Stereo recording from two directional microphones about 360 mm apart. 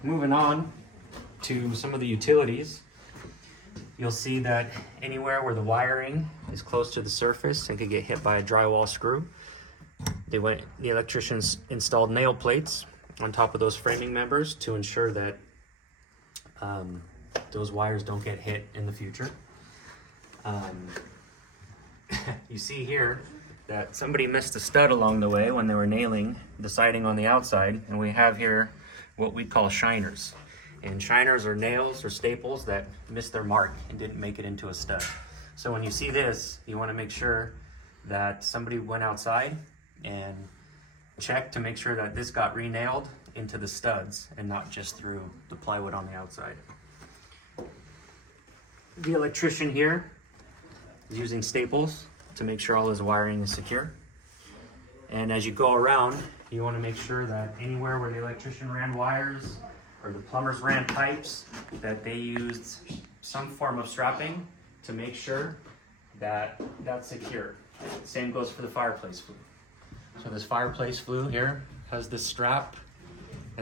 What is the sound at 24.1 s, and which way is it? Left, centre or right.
Speech, right.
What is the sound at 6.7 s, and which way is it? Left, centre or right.
Speech, right.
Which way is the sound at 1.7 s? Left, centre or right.
Centre.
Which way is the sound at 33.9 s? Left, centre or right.
Centre.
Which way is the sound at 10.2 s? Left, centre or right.
Centre.